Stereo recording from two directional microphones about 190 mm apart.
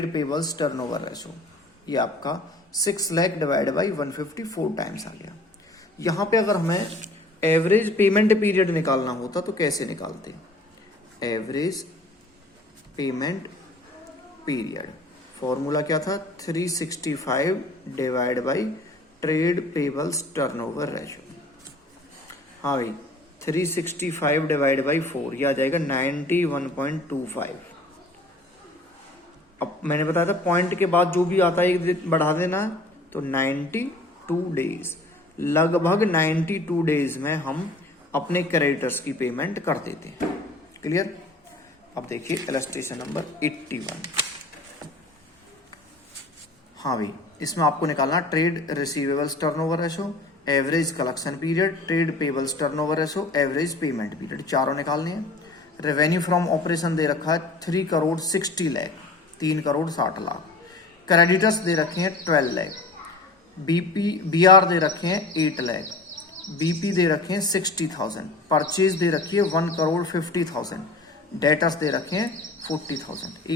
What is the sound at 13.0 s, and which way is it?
Speech, 20° left (ahead or behind).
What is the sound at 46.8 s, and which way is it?
Speech, 20° left (ahead or behind).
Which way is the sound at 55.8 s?
20° left (ahead or behind).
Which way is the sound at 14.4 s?
20° left (ahead or behind).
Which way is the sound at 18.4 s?
15° left (ahead or behind).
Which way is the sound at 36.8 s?
10° left (ahead or behind).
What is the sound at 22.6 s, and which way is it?
A man's voice, 15° left (ahead or behind).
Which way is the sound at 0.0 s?
20° left (ahead or behind).